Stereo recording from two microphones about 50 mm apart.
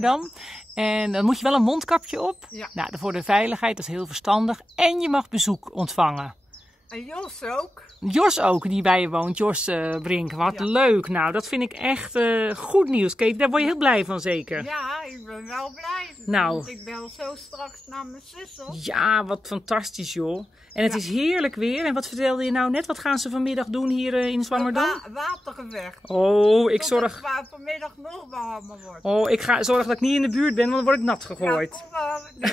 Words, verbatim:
Dan. En dan moet je wel een mondkapje op. Ja. Nou, voor de veiligheid, dat is heel verstandig. En je mag bezoek ontvangen. En Jos ook. Jos ook, die bij je woont. Jos uh, Brink, wat ja. leuk. Nou, dat vind ik echt uh, goed nieuws, Kate. Daar word je heel blij van, zeker? Ja, ik ben wel blij. Nou. Want ik bel zo straks naar mijn zus op. Ja, wat fantastisch, joh. En het ja. is heerlijk weer. En wat vertelde je nou net? Wat gaan ze vanmiddag doen hier uh, in Zwammerdam? Wa watergevecht. Oh, ik Tot zorg... het vanmiddag nog behandeld wordt. Oh, ik ga zorgen dat ik niet in de buurt ben, want dan word ik nat gegooid. Ja,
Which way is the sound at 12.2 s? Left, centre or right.
Right.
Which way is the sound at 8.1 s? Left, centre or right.
Centre.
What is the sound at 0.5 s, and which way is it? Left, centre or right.
Speech, centre.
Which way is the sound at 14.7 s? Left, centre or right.
Centre.